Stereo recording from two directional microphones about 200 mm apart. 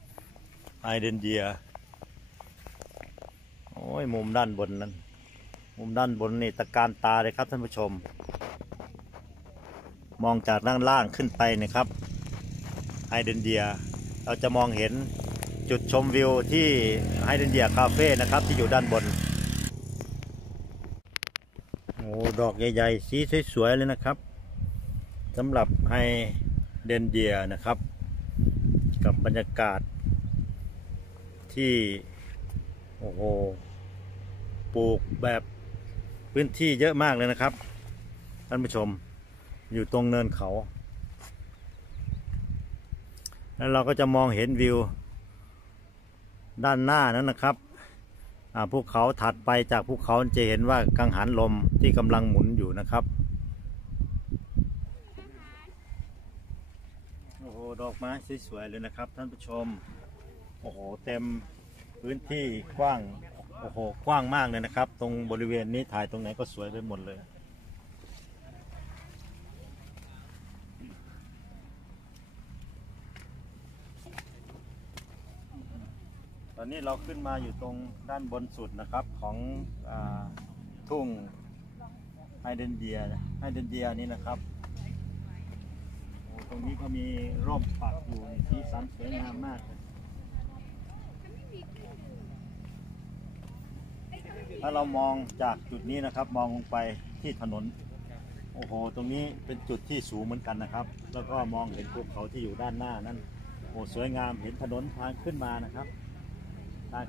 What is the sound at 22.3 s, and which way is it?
Speech, 5° left (ahead or behind).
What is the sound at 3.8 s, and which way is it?
Speech, 10° left (ahead or behind).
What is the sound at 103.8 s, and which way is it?
Speech, 25° left (ahead or behind).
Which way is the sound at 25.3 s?
5° left (ahead or behind).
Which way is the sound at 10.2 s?
10° left (ahead or behind).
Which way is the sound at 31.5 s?
5° left (ahead or behind).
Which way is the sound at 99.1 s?
20° left (ahead or behind).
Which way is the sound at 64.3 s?
Centre (ahead or behind).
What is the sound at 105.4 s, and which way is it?
Speech, 45° left (ahead or behind).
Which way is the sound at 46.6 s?
10° left (ahead or behind).